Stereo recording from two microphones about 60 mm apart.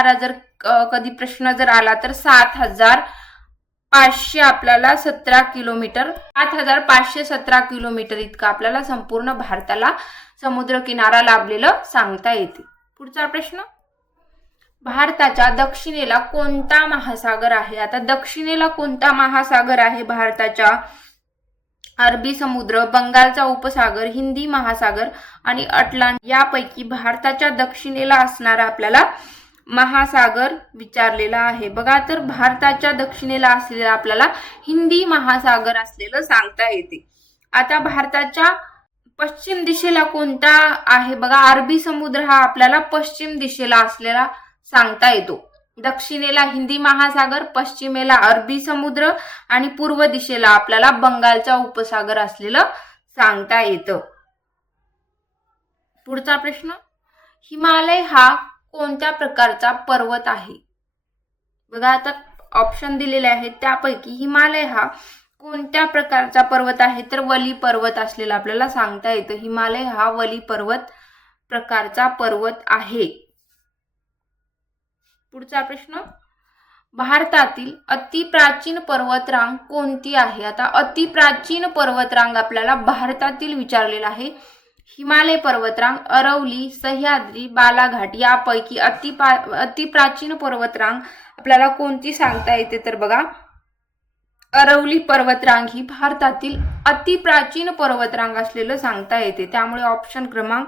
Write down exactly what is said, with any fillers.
जर कधी प्रश्न जर आला तर सात हजार पाचशे आपल्याला सतरा किलोमीटर सात हजार पाचशे सतरा किलोमीटर इतका आपल्याला संपूर्ण भारताला समुद्र किनारा लाभलेलं सांगता येते। पुढचा प्रश्न, भारताच्या दक्षिणेला कोणता महासागर आहे? आता दक्षिणेला कोणता महासागर आहे भारताच्या? अरबी समुद्र, बंगालचा उपसागर, हिंदी महासागर आणि अटलांटिक यापैकी भारताच्या दक्षिणेला असणारा आपल्याला महासागर विचारलेला आहे। बघा तर भारताच्या दक्षिणेला असलेला आपल्याला हिंदी महासागर असलेलं सांगता येते। आता भारताच्या पश्चिम दिशेला कोणता आहे? बघा अरबी समुद्र हा आपल्याला पश्चिम दिशेला असलेला सांगता येतो। दक्षिणेला हिंदी महासागर, पश्चिमेला अरबी समुद्र आणि पूर्व दिशेला आपल्याला बंगालचा उपसागर असलेलं सांगता येतं। पुढचा प्रश्न, हिमालय हा कोणत्या प्रकारचा पर्वत आहे? बघा आता ऑप्शन दिलेले आहेत त्यापैकी हिमालय हा कोणत्या प्रकारचा पर्वत आहे? तर वली पर्वत असलेला आपल्याला सांगता येतं। हिमालय हा वली पर्वत प्रकारचा पर्वत आहे। पुढचा प्रश्न, भारतातील अतिप्राचीन पर्वतरांग कोणती आहे? आता अतिप्राचीन पर्वतरांग आपल्याला भारतातील विचारलेला आहे। हिमालय पर्वतरांग, अरवली, सह्याद्री, बालाघाट यापैकी अति अतिप्राचीन पर्वतरांग आपल्याला कोणती सांगता येते? तर बघा अरवली पर्वतरांग ही भारतातील अतिप्राचीन पर्वतरांग असलेलं सांगता येते। त्यामुळे ऑप्शन क्रमांक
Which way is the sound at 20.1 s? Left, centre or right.
Centre.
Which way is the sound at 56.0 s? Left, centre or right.
Left.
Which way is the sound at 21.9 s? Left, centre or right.
Centre.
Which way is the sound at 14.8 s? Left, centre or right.
Centre.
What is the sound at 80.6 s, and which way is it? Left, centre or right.
A woman's voice, centre.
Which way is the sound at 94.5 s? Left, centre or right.
Centre.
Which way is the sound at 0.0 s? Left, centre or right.
Centre.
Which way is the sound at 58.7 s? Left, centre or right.
Centre.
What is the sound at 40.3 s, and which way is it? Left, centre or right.
A woman's voice, centre.